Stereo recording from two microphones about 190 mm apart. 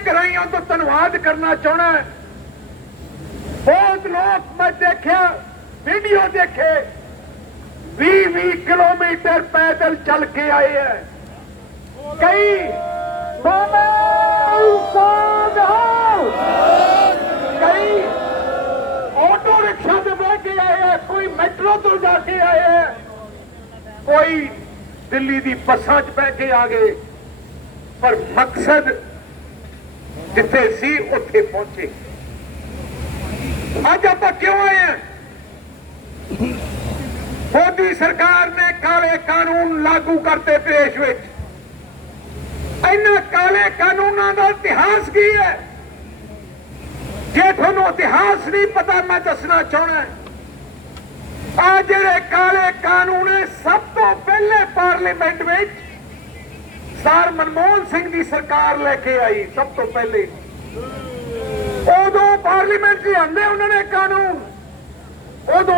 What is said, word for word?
ਕਰਾਈਆਂ ਤੋਂ ਧੰਨਵਾਦ ਕਰਨਾ ਚਾਹਣਾ। ਬਹੁਤ ਲੋਕ ਮੈਂ ਦੇਖਿਆ ਵੀਡੀਓ ਦੇਖੇ ਵੀਹ ਵੀਹ ਕਿਲੋਮੀਟਰ ਪੈਦਲ ਚੱਲ ਕੇ ਆਏ ਹੈ। ਕਈ ਕਈ ਆਟੋ ਰਿਕਸ਼ਾ ਤੇ ਬਹਿ ਕੇ ਆਏ ਹੈ, ਕੋਈ ਮੈਟਰੋ ਤੋਂ ਜਾ ਕੇ ਆਏ ਹੈ, ਕੋਈ ਦਿੱਲੀ ਦੀ ਬੱਸਾਂ 'ਚ ਬਹਿ ਕੇ ਆ ਗਏ, ਪਰ ਮਕਸਦ ਜਿੱਥੇ ਸੀ ਉੱਥੇ ਪਹੁੰਚੇ। ਅੱਜ ਆਪਾਂ ਕਿਉਂ ਆਏ ਹਾਂ? ਮੋਦੀ ਸਰਕਾਰ ਨੇ ਕਾਲੇ ਕਾਨੂੰਨ ਲਾਗੂ ਕਰਤੇ ਦੇਸ਼ ਵਿੱਚ। ਇਹਨਾਂ ਕਾਲੇ ਕਾਨੂੰਨਾਂ ਦਾ ਇਤਿਹਾਸ ਕੀ ਹੈ? ਜੇ ਤੁਹਾਨੂੰ ਇਤਿਹਾਸ ਨਹੀਂ ਪਤਾ, ਮੈਂ ਦੱਸਣਾ ਚਾਹਣਾ। ਆ ਜਿਹੜੇ ਕਾਲੇ ਕਾਨੂੰਨ ਸਭ ਤੋਂ ਪਹਿਲੇ ਪਾਰਲੀਮੈਂਟ ਵਿੱਚ ਸਰ ਮਨਮੋਹਨ ਸਿੰਘ ਦੀ ਸਰਕਾਰ ਲੈ ਕੇ ਆਈ। ਸਭ ਤੋਂ ਪਹਿਲੇ ਉਦੋਂ ਪਾਰਲੀਮੈਂਟ 'ਚ ਆਂਦੇ ਉਹਨਾਂ ਨੇ ਕਾਨੂੰਨ, ਉਦੋਂ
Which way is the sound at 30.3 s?
65° right (ahead or behind).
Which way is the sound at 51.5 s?
65° right (ahead or behind).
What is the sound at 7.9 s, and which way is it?
A man's voice, 50° right (ahead or behind).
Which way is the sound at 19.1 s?
45° right (ahead or behind).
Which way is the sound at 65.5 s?
55° right (ahead or behind).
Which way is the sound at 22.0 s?
50° right (ahead or behind).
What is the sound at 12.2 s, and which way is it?
A man's voice, 50° right (ahead or behind).